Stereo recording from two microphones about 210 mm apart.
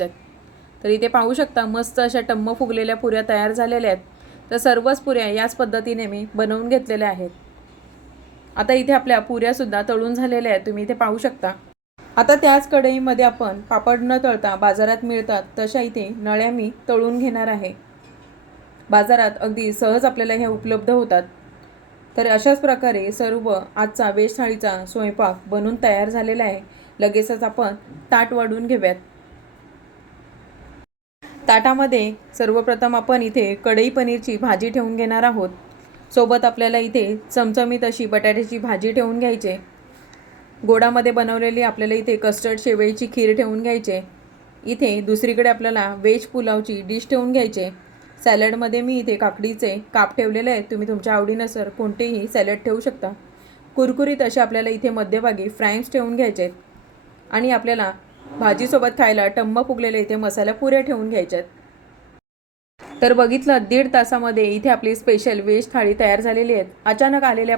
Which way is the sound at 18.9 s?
20° right (ahead or behind).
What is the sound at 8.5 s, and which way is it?
A woman's voice, 5° right (ahead or behind).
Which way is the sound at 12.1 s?
20° right (ahead or behind).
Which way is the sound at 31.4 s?
15° right (ahead or behind).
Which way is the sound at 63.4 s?
15° right (ahead or behind).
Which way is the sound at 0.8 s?
5° right (ahead or behind).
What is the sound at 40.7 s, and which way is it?
A woman's voice, 20° right (ahead or behind).